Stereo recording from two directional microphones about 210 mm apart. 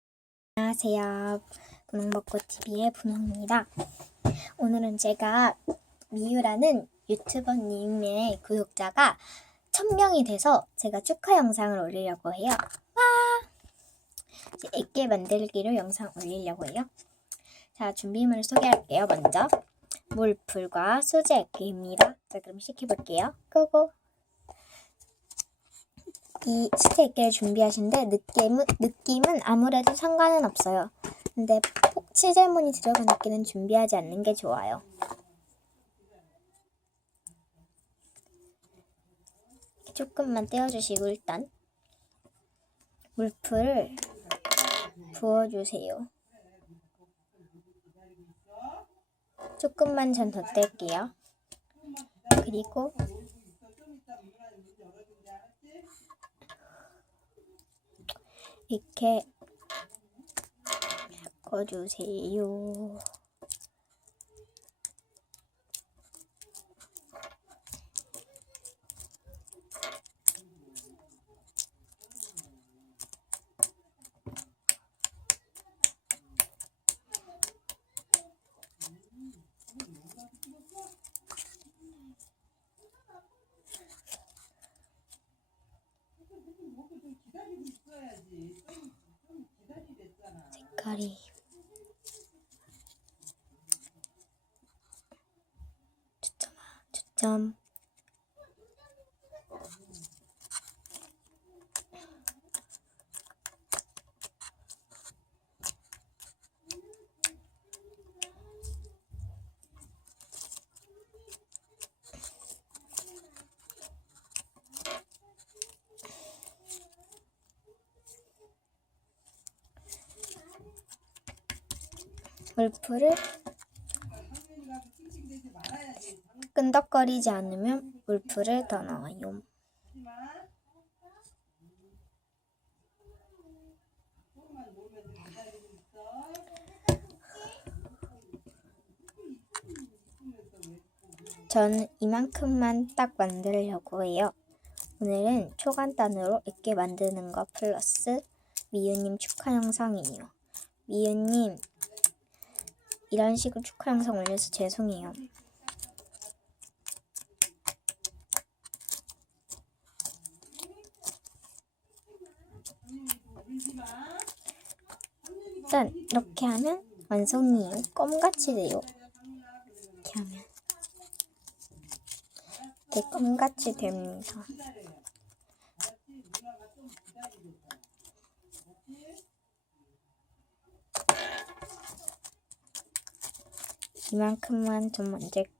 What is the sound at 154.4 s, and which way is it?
Speech, centre (ahead or behind).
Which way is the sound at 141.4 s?
Centre (ahead or behind).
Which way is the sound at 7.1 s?
5° right (ahead or behind).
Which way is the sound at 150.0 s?
5° left (ahead or behind).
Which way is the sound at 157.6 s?
15° left (ahead or behind).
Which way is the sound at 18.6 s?
Centre (ahead or behind).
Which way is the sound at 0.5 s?
Centre (ahead or behind).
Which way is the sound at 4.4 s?
5° right (ahead or behind).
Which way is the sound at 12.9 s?
Centre (ahead or behind).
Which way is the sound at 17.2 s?
5° left (ahead or behind).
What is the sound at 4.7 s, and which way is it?
A woman's voice, 5° right (ahead or behind).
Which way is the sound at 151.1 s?
5° left (ahead or behind).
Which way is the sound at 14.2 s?
Centre (ahead or behind).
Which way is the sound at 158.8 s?
15° left (ahead or behind).